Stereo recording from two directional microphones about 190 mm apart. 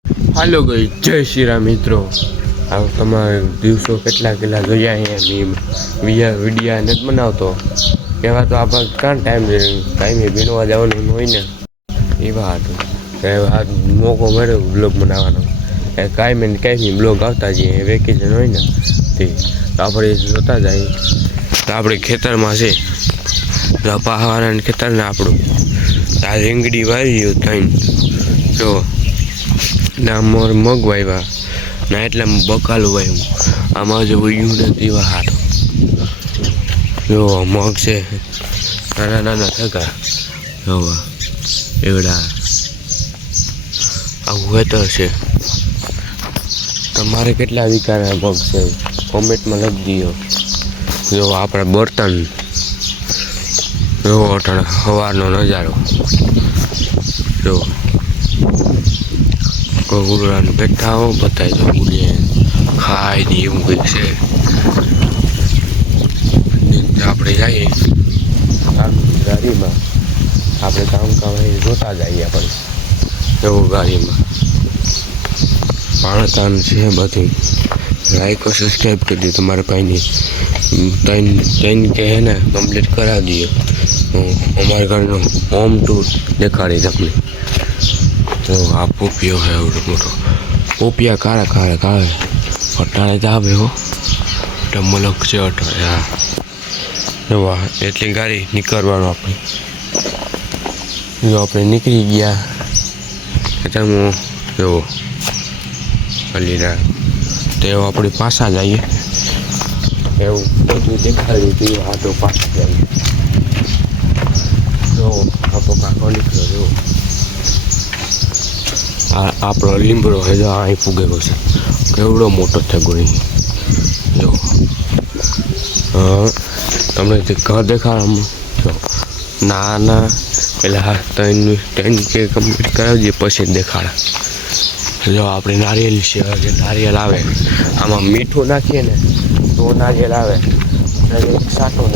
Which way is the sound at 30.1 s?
15° right (ahead or behind).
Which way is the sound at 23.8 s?
10° right (ahead or behind).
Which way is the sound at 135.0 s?
15° left (ahead or behind).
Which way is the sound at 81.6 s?
40° right (ahead or behind).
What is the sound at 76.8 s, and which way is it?
Speech, 55° right (ahead or behind).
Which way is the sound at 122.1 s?
Centre (ahead or behind).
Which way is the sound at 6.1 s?
5° right (ahead or behind).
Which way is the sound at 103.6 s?
10° right (ahead or behind).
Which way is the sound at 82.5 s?
20° right (ahead or behind).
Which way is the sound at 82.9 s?
40° right (ahead or behind).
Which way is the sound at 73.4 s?
5° right (ahead or behind).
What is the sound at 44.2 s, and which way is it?
Speech, 5° left (ahead or behind).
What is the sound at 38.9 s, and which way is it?
Speech, 5° left (ahead or behind).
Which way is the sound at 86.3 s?
20° right (ahead or behind).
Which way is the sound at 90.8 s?
40° right (ahead or behind).